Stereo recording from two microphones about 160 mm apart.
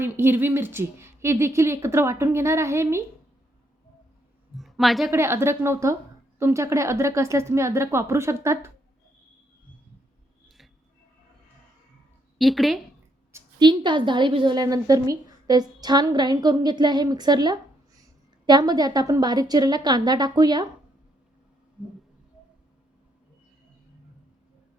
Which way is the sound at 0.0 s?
15° right (ahead or behind).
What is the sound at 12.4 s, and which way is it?
Speech, centre (ahead or behind).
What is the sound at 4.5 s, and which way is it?
A woman's voice, centre (ahead or behind).